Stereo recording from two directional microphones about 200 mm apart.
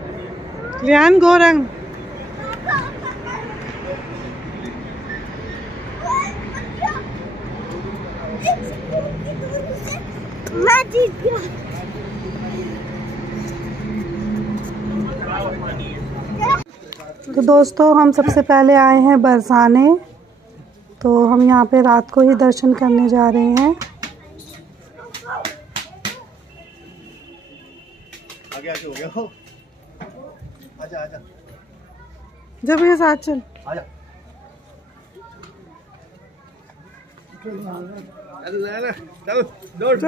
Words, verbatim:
Lian goreng. मैं जीत गया। तो दोस्तों हम सबसे पहले आए हैं बरसाने, तो हम यहाँ पे रात को ही दर्शन करने जा रहे हैं। आगे आगे हो गया हो। आजा आजा। जब ये साथ चल। आजा। चल चल दौड़।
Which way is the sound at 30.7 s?
40° left (ahead or behind).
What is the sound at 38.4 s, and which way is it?
A man's voice, 60° right (ahead or behind).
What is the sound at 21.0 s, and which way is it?
Speech, 20° right (ahead or behind).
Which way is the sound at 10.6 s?
10° left (ahead or behind).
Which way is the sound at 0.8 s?
5° right (ahead or behind).